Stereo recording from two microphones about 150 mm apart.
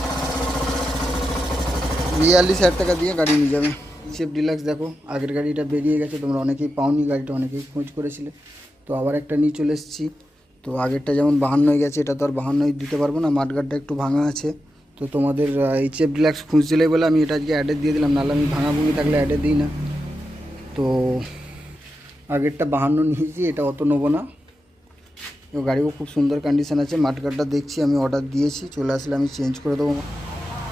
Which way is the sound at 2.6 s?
5° left (ahead or behind).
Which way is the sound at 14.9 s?
10° right (ahead or behind).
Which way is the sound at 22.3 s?
15° right (ahead or behind).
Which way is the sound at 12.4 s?
5° left (ahead or behind).